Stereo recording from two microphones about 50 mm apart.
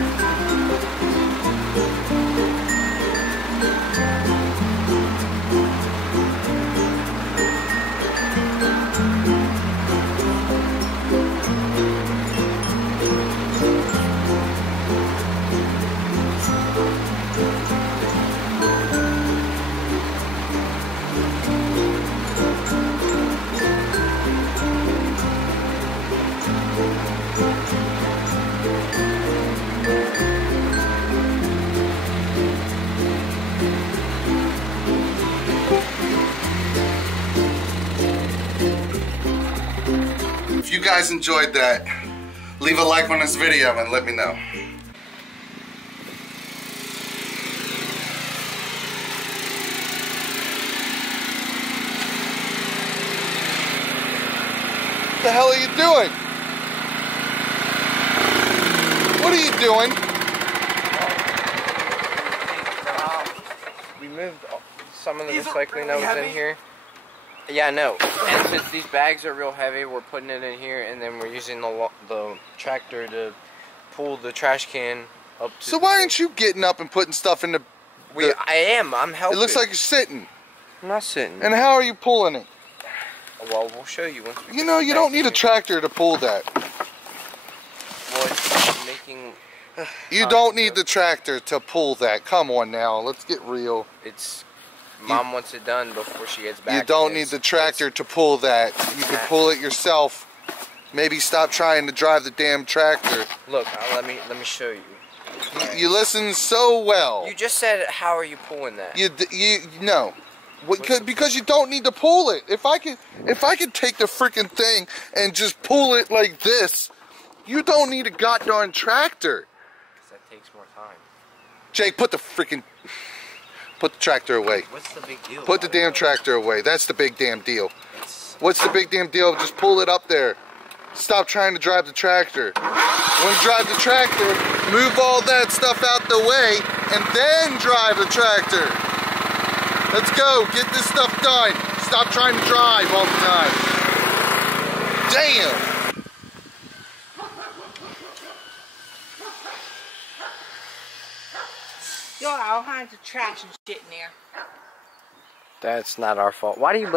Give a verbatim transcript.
If you guys enjoyed that, leave a like on this video and let me know. What the hell are you doing? What are you doing? We moved some of the recycling that was in here. Yeah, no. And since these bags are real heavy, we're putting it in here, and then we're using the the tractor to pull the trash can up. To so why aren't you getting up and putting stuff in the? We, the I am. I'm helping. It looks like you're sitting. I'm not sitting. And how are you pulling it? Well, we'll show you once we. You know, you don't need a tractor to pull that. Well, it's making. You don't need the tractor to pull that. Come on now, let's get real. It's. Mom you, wants it done before she gets back. You don't need the tractor to pull that. You can pull it yourself. Maybe stop trying to drive the damn tractor. Look, uh, let me let me show you. You, you listen so well. You just said, "How are you pulling that?" You you no, what, cause, because you don't need to pull it. If I could if I could take the freaking thing and just pull it like this, you don't need a goddamn tractor. Because that takes more time. Jake, put the freaking. Put the tractor away. What's the big deal? Put the damn tractor away. That's the big damn deal. It's... What's the big damn deal? Just pull it up there. Stop trying to drive the tractor. When you drive the tractor, move all that stuff out the way and then drive the tractor. Let's go. Get this stuff done. Stop trying to drive all the time. Damn. Yo, all kinds of trash and shit in there. That's not our fault. Why do you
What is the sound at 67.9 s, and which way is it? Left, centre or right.
Speech, right.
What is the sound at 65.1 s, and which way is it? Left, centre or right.
Speech, right.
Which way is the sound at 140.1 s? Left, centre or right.
Centre.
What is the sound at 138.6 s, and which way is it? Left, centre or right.
Engine, right.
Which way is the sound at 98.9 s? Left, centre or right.
Left.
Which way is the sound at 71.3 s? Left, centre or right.
Centre.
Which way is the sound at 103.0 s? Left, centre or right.
Left.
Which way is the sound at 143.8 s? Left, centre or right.
Left.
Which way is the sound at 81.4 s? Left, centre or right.
Left.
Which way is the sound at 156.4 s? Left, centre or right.
Centre.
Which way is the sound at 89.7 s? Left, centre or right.
Centre.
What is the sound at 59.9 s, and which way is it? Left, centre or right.
Jackhammer, right.